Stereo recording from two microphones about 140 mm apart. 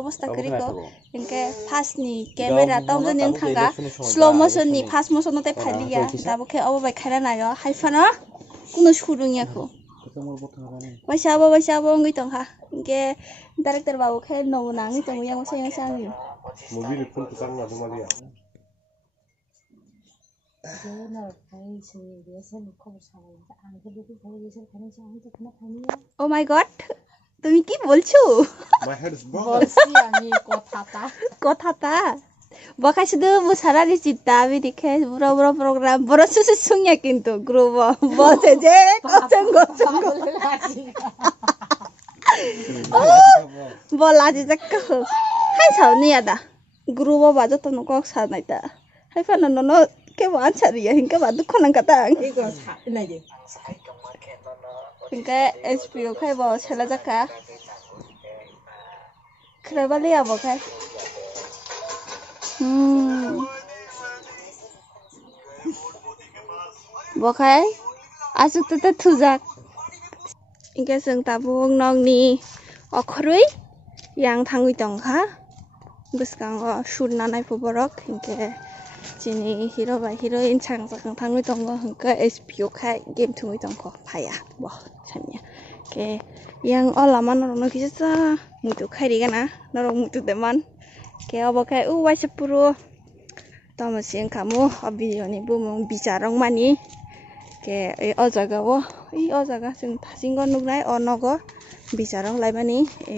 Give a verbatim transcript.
অবস্থা করি কো ইনকে ফাস্ট নি ক্যামেরা তাও জনি থাকা স্লো মোশন নি ফাস্ট মোশন নতে ফাইলিয়া তাবকে অববাই খাইরা নায় হাইফানা কোনো সুরুনিয়াখো পয়সা আবো পয়সা আবো ngui tong ha ইনকে ডাইরেক্টর বাবু খাই নব না ngui tong yang sai yang sang ni Mobil phone তো কারণ না মালিয়া Oh my god, তুমি কি বলছো? বলছি আমি কথাটা কথাটা বকাই শুধু সারা রিচিতা আমি দেখে বড় বড় প্রোগ্রাম বড় সুসু শুনিয়া কিন্তু গ্রুপ বসে যে কচং কচং বলা যে যাক হাই সাউনিয়া দা গ্রুপ বাজো তো নকক সানাইতা হাই ফানা ননো কে বানছারি হিংকা বাদু খনাং কাটা ইগো নাই যে হিংকা এসপিও খাই ব ছেলা জাকা খরাবালি আবো খাই হুম বখাই আসুতে থুজাক ইংকে जों তাবুং নংনি অখরুই yang থাঙ্গুই দংখা বসকাং শুরনা নাইফো Borok ইংকে Jini hero by heroine chang sang thang with tongo hungka S P O kai game to with tongo paya wah chamia ke yang all aman no kisa mutu kai rigana no mutu deman ke abo kai u wa sepuro tamo sing kamu video ni bu mong bicarong mani ke e o jaga wo i o jaga sing thasing go nugnai onogo bicarong lai mani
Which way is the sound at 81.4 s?
Centre (ahead or behind).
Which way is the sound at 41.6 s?
20° right (ahead or behind).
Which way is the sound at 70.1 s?
Centre (ahead or behind).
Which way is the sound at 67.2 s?
5° right (ahead or behind).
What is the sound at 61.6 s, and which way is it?
Music, 10° right (ahead or behind).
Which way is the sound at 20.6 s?
25° right (ahead or behind).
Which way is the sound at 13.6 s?
20° left (ahead or behind).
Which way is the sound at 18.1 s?
20° right (ahead or behind).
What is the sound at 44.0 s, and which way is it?
Speech, 5° right (ahead or behind).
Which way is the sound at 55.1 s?
5° right (ahead or behind).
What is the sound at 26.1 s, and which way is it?
A woman's voice, 5° right (ahead or behind).